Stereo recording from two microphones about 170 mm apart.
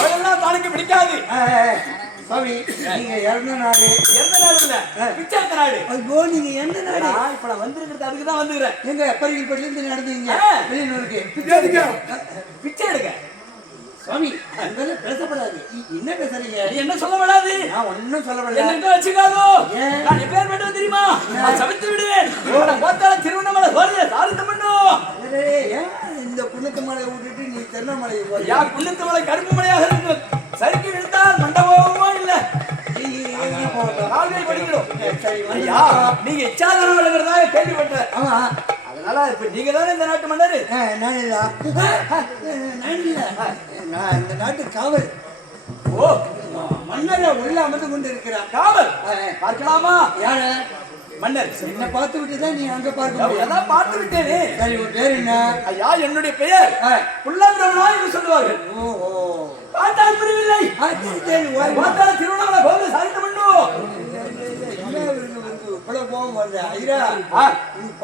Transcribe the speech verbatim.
அதெல்லாம் தானுக்கு பிடிக்காது. சாமி நீங்க இறந்த நாடு இறந்த நாடு இல்ல பிச்சை நாடு. ஐயோ நீங்க எந்த நாடு? இப்ப நான் வந்திருக்கிறது அதுக்கு தான் வந்துக்கிறேன். எங்க பரிவில்பட்டில இருந்து நடந்தீங்க வெளியூருக்கு பிச்சை எடுக்க பிச்சை எடுக்க. சாமி அதெல்லாம் பேசப்படாது. என்ன பேசுறீங்க? நீ என்ன சொல்ல விடாது. நான் ஒண்ணும் சொல்ல விடல. என்ன வச்சுக்காதோ. நான் எப்பேர் மட்டும் தெரியுமா? நான் சமைத்து விடுவேன். ஓட கோத்தால திருவண்ணாமலை போறியே சாரி தம்மண்ணோ. ஏய் இந்த குன்னத்தமலை விட்டுட்டு நீ திருவண்ணாமலை போறியா? யா குன்னத்தமலை கருப்பு மலையாக இருக்கு. சரிக்கு விழுந்தால் மண்டபமோ இல்ல. நீங்க போடா. கால்கள் படிக்கணும். சரி ஐயா நீங்க இச்சாதன வளங்கறதா கேள்விப்பட்டேன். ஆமா அதனால இப்ப நீங்க தானே இந்த நாட்டு மன்னர். நான் இல்ல நான் இல்ல நான் இந்த நாட்டு காவல். ஓ மன்னர் உள்ள அமர்ந்து கொண்டு இருக்கிறார். காவல் பார்க்கலாமா? யார மன்னர்? என்ன பார்த்து விட்டு தான் நீ அங்க பார்க்க முடியும். அதான் பார்த்து விட்டேனே. சரி உன் பேர் என்ன? ஐயா என்னுடைய பெயர் புல்லபிரமணா என்று சொல்லுவார்கள். ஓ ஓ பார்த்தால் புரியவில்லை. பார்த்தால் திருவண்ணாமலை போக சாரித்த பண்ணு. என்ன இவ்வளவு கோபம் வருது ஐயா?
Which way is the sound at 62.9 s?
10° right (ahead or behind).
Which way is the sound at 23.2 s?
5° right (ahead or behind).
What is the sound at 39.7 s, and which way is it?
Speech, 15° right (ahead or behind).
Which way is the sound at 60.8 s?
20° right (ahead or behind).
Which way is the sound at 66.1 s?
20° right (ahead or behind).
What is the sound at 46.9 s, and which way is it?
A man's voice, 20° right (ahead or behind).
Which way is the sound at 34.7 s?
15° right (ahead or behind).